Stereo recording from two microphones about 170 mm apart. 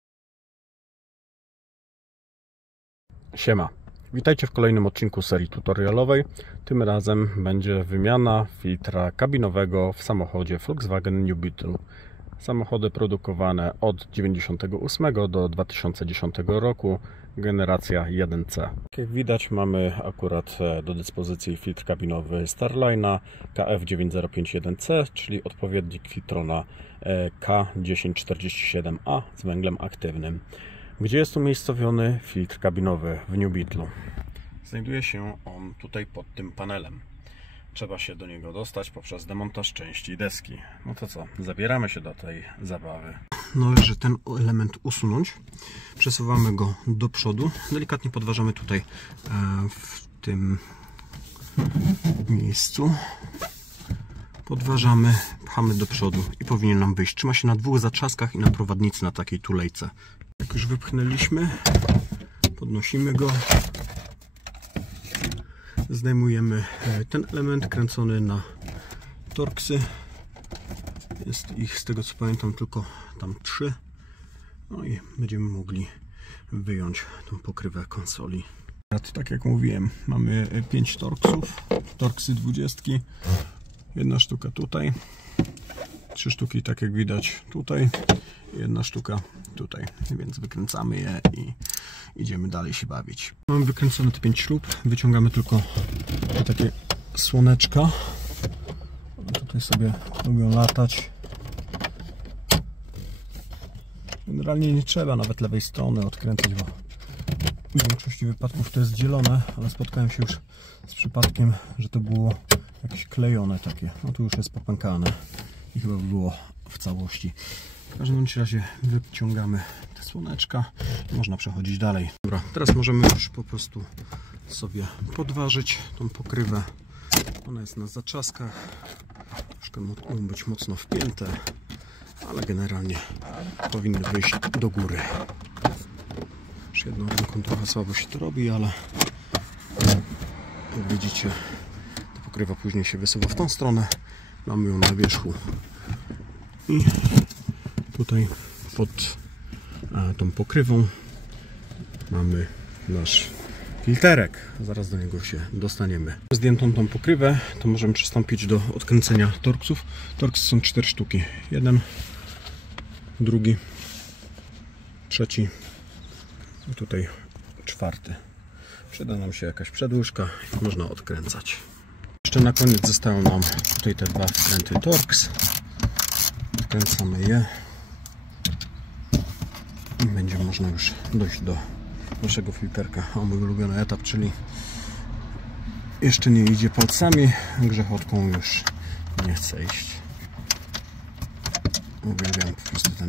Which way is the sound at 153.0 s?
10° right (ahead or behind).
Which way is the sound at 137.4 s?
20° right (ahead or behind).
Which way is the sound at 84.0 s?
20° right (ahead or behind).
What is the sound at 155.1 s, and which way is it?
Speech, 35° right (ahead or behind).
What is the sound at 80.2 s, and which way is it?
Speech, 25° right (ahead or behind).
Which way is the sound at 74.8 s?
5° right (ahead or behind).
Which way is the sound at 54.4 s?
15° right (ahead or behind).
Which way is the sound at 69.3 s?
35° right (ahead or behind).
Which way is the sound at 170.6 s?
Centre (ahead or behind).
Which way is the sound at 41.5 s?
15° right (ahead or behind).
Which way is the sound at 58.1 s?
5° right (ahead or behind).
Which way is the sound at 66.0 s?
5° right (ahead or behind).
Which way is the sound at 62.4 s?
15° right (ahead or behind).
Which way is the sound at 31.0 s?
30° right (ahead or behind).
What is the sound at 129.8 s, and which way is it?
Speech, 5° right (ahead or behind).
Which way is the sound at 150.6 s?
55° right (ahead or behind).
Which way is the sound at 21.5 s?
50° right (ahead or behind).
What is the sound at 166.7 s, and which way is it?
Speech, 5° right (ahead or behind).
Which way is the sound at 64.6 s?
75° right (ahead or behind).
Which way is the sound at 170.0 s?
10° left (ahead or behind).